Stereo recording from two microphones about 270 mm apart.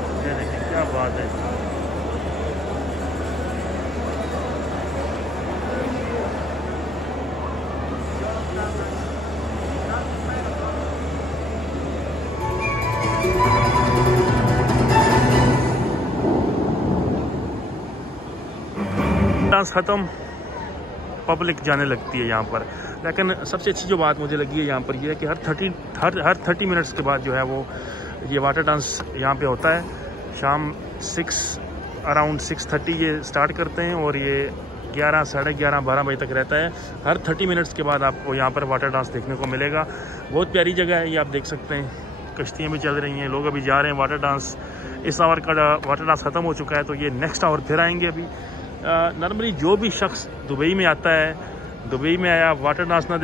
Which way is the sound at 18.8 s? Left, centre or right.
Centre.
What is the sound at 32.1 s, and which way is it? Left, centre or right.
Speech, centre.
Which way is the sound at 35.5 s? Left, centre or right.
Centre.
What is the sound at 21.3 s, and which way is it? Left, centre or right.
Speech, centre.